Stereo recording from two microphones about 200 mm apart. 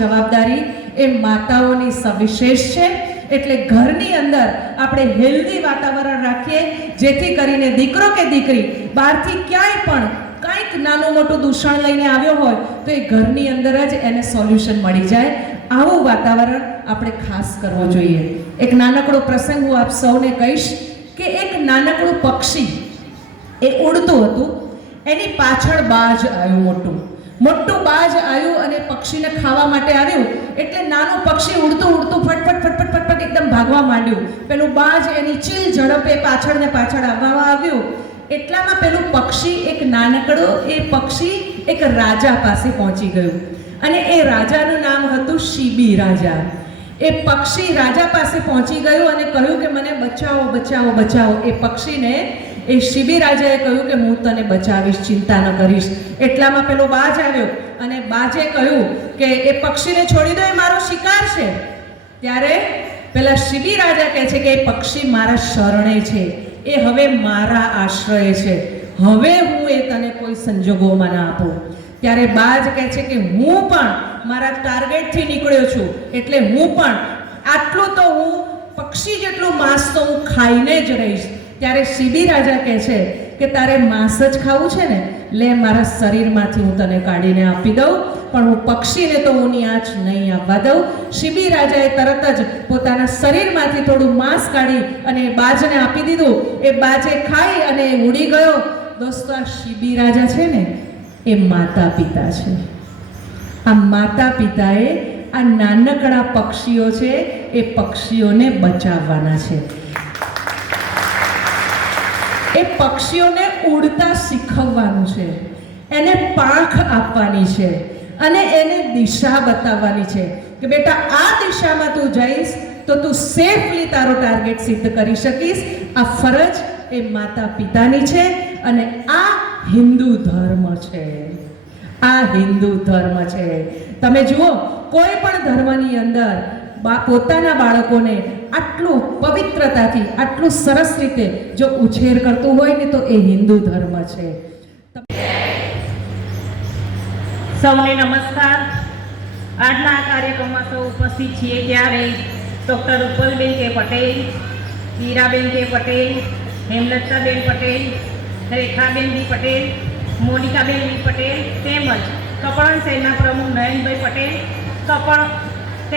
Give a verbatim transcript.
જવાબદારી એ માતાઓની સવિશેષ છે। એટલે ઘરની અંદર આપણે હેલ્ધી વાતાવરણ રાખીએ, જેથી કરીને દીકરો કે દીકરી બહારથી ક્યાંય પણ કંઈક નાનું મોટું દૂષણ લઈને આવ્યો હોય તો એ ઘરની અંદર જ એને સોલ્યુશન મળી જાય। આવું વાતાવરણ આપણે ખાસ કરવો જોઈએ। એક નાનકડો પ્રસંગ હું આપ સૌને કહીશ કે એક નાનકડું પક્ષી એ ઉડતું હતું, એની પાછળ બાજ આવ્યું, મોટું મોટું બાજ આવ્યું અને પક્ષીને ખાવા માટે આવ્યું। એટલે નાનું પક્ષી ઉડતું ઉડતું ફટફટ ફટફટ ફટફટ એકદમ ભાગવા માંડ્યું। પેલું બાજ એની ચીલ ઝડપે પાછળ ને પાછળ આવવા આવ્યું। એટલામાં પેલું પક્ષી એક નાનકડો એ પક્ષી એક રાજા પાસે પહોંચી ગયું અને એ રાજાનું નામ હતું શીબી રાજા। એ પક્ષી રાજા પાસે પહોંચી ગયું અને કહ્યું કે મને બચાવો બચાવો બચાવો। એ પક્ષીને એ શીબી રાજાએ કહ્યું કે હું તને બચાવીશ, ચિંતા ન કરીશ। એટલામાં પેલો બાજ આવ્યો અને બાજે કહ્યું કે એ પક્ષીને છોડી દો, એ મારો શિકાર છે। ત્યારે પેલા શીબી રાજા કહે છે કે એ પક્ષી મારા શરણે છે, એ હવે મારા આશ્રય છે, હવે હું એ તને કોઈ સંજોગોમાં ના આપું। ત્યારે બાજ કહે છે કે હું પણ મારા ટાર્ગેટથી નીકળ્યો છું, એટલે હું પણ આટલું તો હું પક્ષી જેટલું માંસ તો હું ખાઈને જ રહીશ। ત્યારે શીબી રાજા કહે છે કે તારે માંસ જ ખાવું છે ને, લે મારા શરીરમાંથી હું તને કાઢીને આપી દઉં, પણ હું પક્ષીને તો હું આંચ નહીં આપવા દઉં। શીબી રાજાએ તરત જ પોતાના શરીરમાંથી થોડું માંસ કાઢી અને બાજને આપી દીધું। એ બાજે ખાઈ અને ઉડી ગયો। દોસ્તો, આ શીબી રાજા છે ને એ માતા પિતા છે। આ માતા પિતાએ આ નાનકડા પક્ષીઓ છે એ પક્ષીઓને બચાવવાના છે, એ પક્ષીઓને ઉડતા શીખવવાનું છે, એને પાંખ આપવાની છે અને એને દિશા બતાવવાની છે કે બેટા આ દિશામાં તું જઈશ તો તું સેફલી તારો ટાર્ગેટ સિદ્ધ કરી શકીશ। આ ફરજ એ માતા પિતાની છે અને આ હિન્દુ ધર્મ છે, આ હિન્દુ ધર્મ છે। તમે જુઓ, કોઈ પણ ધર્મની અંદર પોતાના બાળકોને આટલું પવિત્રતાથી આટલું સરસ રીતે જો ઉછેર કરતું હોય ને તો એ હિન્દુ ધર્મ છે। સૌને નમસ્કાર। આજના આ કાર્યક્રમમાં સૌ ઉપસ્થિત છીએ ત્યારે ડૉક્ટર ઉત્પલબેન કે પટેલ, હીરાબેન કે પટેલ, હેમલતાબેન પટેલ, રેખાબેન બી પટેલ, મોનિકાબેન બી પટેલ તેમજ કપણ સેના પ્રમુખ નયનભાઈ પટેલ, કપણ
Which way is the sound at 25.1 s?
60° right (ahead or behind).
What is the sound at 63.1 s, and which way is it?
A woman's voice, 60° right (ahead or behind).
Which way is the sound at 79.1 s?
60° right (ahead or behind).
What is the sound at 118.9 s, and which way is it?
A woman's voice, 60° right (ahead or behind).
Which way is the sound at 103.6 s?
60° right (ahead or behind).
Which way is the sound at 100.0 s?
65° right (ahead or behind).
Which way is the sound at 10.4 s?
60° right (ahead or behind).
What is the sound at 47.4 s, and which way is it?
A woman's voice, 65° right (ahead or behind).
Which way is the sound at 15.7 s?
60° right (ahead or behind).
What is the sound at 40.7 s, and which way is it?
A woman's voice, 60° right (ahead or behind).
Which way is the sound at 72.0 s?
60° right (ahead or behind).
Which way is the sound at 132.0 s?
60° right (ahead or behind).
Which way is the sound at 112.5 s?
60° right (ahead or behind).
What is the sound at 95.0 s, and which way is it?
A woman's voice, 60° right (ahead or behind).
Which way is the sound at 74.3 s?
60° right (ahead or behind).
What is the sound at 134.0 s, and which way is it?
A woman's voice, 60° right (ahead or behind).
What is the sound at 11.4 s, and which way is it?
A woman's voice, 60° right (ahead or behind).